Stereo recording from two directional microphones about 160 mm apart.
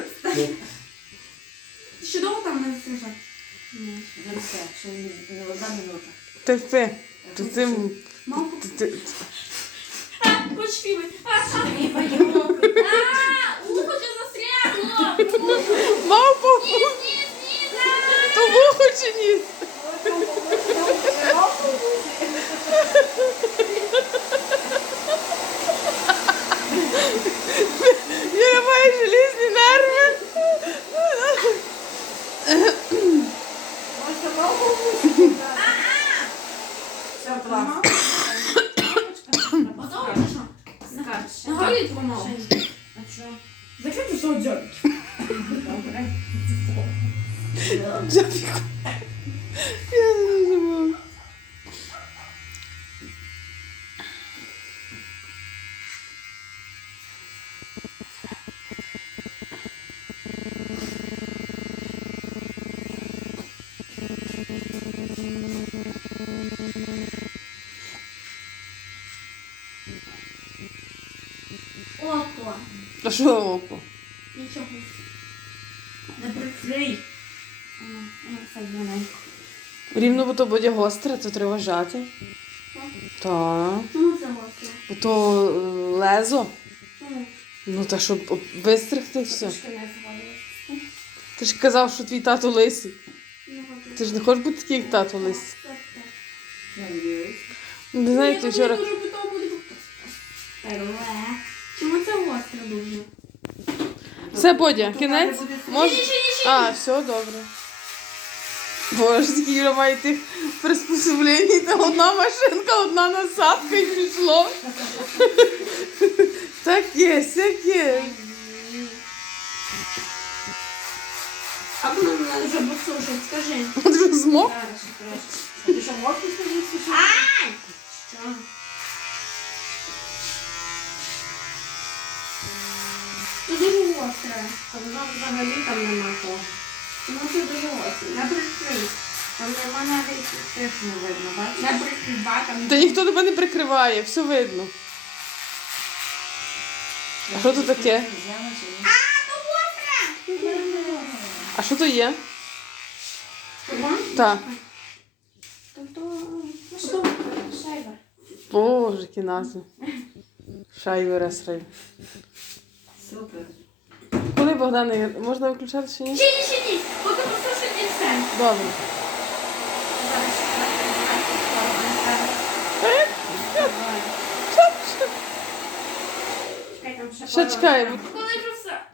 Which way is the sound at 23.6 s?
5° right (ahead or behind).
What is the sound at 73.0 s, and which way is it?
Speech, 20° right (ahead or behind).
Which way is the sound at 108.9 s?
5° right (ahead or behind).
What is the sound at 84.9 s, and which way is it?
Speech, 20° right (ahead or behind).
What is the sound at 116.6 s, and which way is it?
Speech, centre (ahead or behind).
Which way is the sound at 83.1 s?
10° right (ahead or behind).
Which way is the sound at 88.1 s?
10° right (ahead or behind).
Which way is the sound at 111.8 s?
5° left (ahead or behind).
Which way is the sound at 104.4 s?
5° right (ahead or behind).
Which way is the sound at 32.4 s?
5° right (ahead or behind).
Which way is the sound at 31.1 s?
5° right (ahead or behind).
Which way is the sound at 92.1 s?
5° right (ahead or behind).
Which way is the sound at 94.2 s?
10° right (ahead or behind).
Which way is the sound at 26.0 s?
5° right (ahead or behind).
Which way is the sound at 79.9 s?
10° right (ahead or behind).